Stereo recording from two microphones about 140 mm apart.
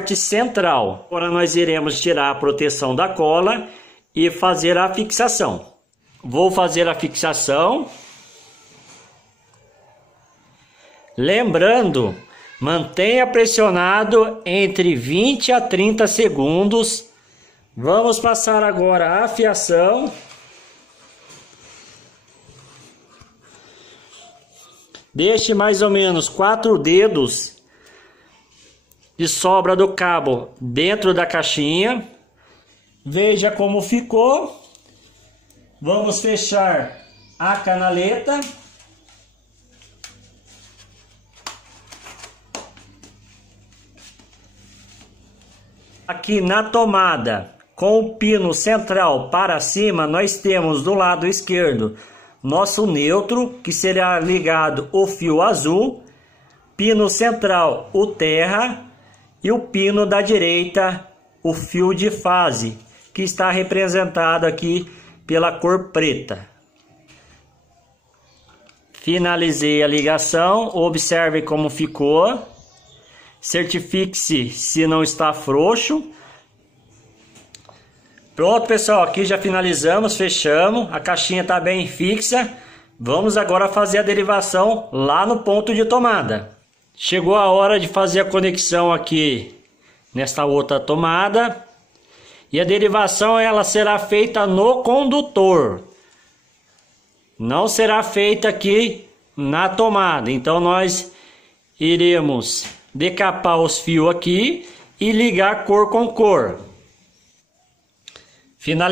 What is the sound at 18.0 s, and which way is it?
A man's voice, 45° left (ahead or behind).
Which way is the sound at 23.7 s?
40° left (ahead or behind).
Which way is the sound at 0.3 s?
5° left (ahead or behind).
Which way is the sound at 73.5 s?
10° left (ahead or behind).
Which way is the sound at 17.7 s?
25° left (ahead or behind).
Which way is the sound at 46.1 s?
15° left (ahead or behind).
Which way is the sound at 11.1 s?
5° left (ahead or behind).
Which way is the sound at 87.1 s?
Centre (ahead or behind).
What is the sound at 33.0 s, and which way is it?
Speech, 35° left (ahead or behind).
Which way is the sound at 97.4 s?
5° left (ahead or behind).